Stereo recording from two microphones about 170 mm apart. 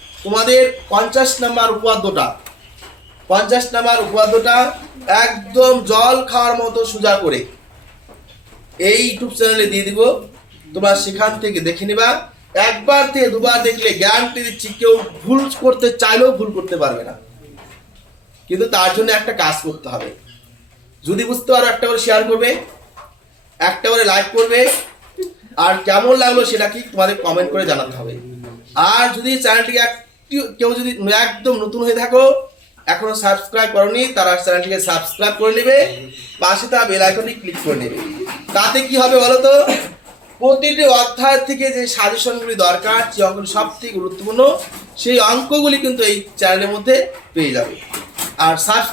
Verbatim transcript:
তোমাদের পঞ্চাশ নাম্বার উপপাদ্যটা পঞ্চাশ নাম্বার উপপাদ্যটা একদম জল খাওয়ার মতো সোজা করে এই ইউটিউব চ্যানেলে দিয়ে দিব, তোমরা সেখান থেকে দেখে নিবা। একবার থেকে দুবার দেখলে গ্যারান্টি দিচ্ছি কেউ ভুল করতে চাইলেও ভুল করতে পারবে না। কিন্তু তার জন্য একটা কাজ করতে হবে। যদি বুঝতে পারো একটা করে শেয়ার করবে, একটা করে লাইক করবে, আর কেমন লাগলো সেটা কি তোমাদের কমেন্ট করে জানাতে হবে। আর যদি চ্যানেলটিকে কেউ যদি একদম নতুন হয়ে থাকো, এখনো সাবস্ক্রাইব করোনি, তারা চ্যানেলটিকে সাবস্ক্রাইব করে নেবে, পাশে থাকা বেল আইকনটি ক্লিক করে নেবে। তাতে কি হবে বলো তো, প্রতিটি অধ্যায় থেকে যে সাজেশনগুলি দরকার, যে অঙ্কগুলি সব থেকে গুরুত্বপূর্ণ, সেই অঙ্কগুলি কিন্তু এই চ্যানেলের মধ্যে পেয়ে যাবে। আর সাবস্ক্রাইব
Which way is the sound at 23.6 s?
25° right (ahead or behind).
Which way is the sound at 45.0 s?
25° right (ahead or behind).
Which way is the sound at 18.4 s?
25° right (ahead or behind).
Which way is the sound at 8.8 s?
25° right (ahead or behind).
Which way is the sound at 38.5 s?
25° right (ahead or behind).